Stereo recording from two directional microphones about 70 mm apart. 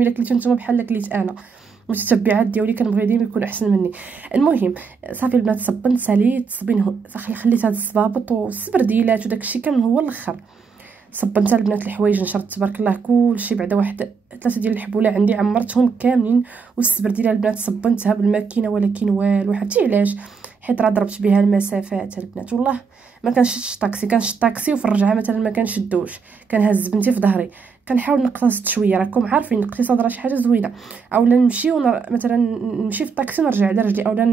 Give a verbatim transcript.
الا كنتو نتوما بحال كليت انا المتتبعات ديالي كنبغي ديما يكون احسن مني. المهم صافي البنات صبنت ساليت صبين صافي خليت هاد الصبابط والسبرديلات وداكشي كامل هو الاخر. صبنت البنات الحوايج نشرت تبارك الله كلشي بعدا واحد ثلاثه ديال الحبوله عندي عمرتهم كاملين، والسبرديله البنات صبنتها بالماكينه ولكن والو حتى علاش حيت راه ضربت بها المسافات البنات. والله ما كنشدش الطاكسي، كنشد الطاكسي وفي الرجعه مثلا ما كنشدوش، كنهز بنتي في ظهري كنحاول نقتصد شويه. راكم عارفين الاقتصاد راه شي حاجه زوينه، اولا نمشي مثلا نمشي في الطاكسي ونرجع على رجلي، اولا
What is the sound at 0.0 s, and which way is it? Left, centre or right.
Speech, right.